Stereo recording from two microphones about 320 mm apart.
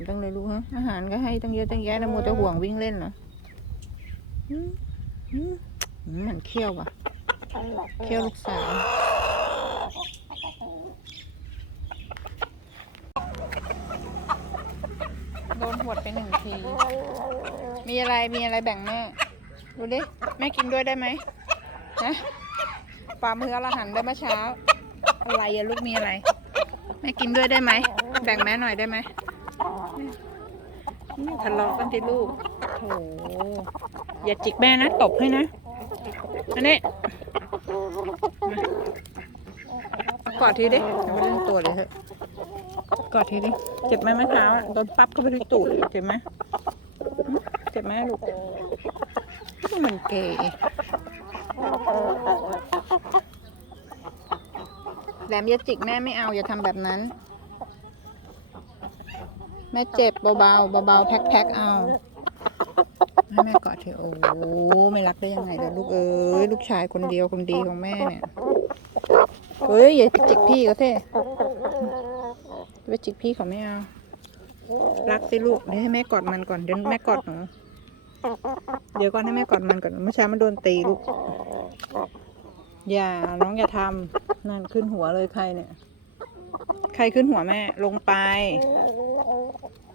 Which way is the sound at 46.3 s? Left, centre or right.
Centre.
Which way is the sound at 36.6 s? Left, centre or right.
Centre.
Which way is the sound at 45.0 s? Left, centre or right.
Left.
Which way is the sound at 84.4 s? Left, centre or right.
Right.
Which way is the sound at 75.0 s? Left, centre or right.
Left.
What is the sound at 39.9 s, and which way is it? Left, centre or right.
Speech, centre.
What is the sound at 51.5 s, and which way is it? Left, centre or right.
Chicken, centre.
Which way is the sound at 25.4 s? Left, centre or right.
Centre.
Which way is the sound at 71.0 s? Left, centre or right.
Left.